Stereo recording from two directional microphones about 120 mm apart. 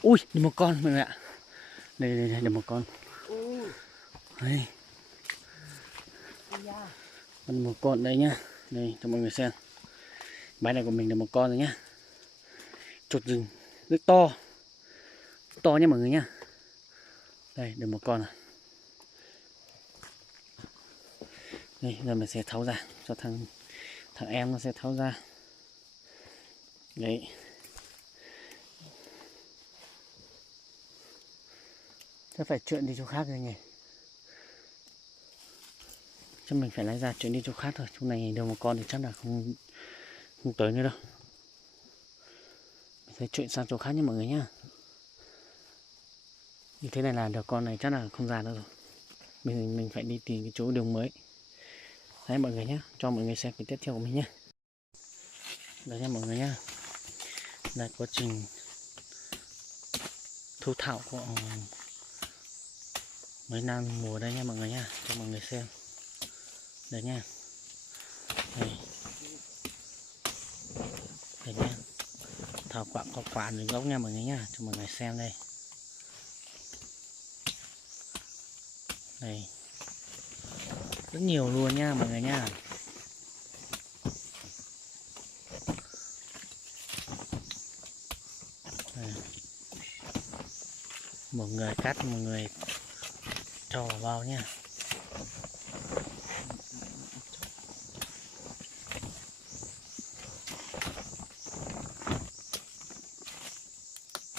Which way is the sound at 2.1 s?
25° right (ahead or behind).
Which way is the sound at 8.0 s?
30° right (ahead or behind).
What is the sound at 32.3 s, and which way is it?
Speech, 20° right (ahead or behind).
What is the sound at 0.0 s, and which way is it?
Speech, 5° left (ahead or behind).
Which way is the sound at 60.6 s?
Centre (ahead or behind).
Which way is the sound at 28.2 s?
Centre (ahead or behind).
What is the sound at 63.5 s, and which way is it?
Speech, centre (ahead or behind).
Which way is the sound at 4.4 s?
25° right (ahead or behind).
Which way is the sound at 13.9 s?
Centre (ahead or behind).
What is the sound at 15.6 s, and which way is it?
Speech, 10° right (ahead or behind).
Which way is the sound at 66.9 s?
Centre (ahead or behind).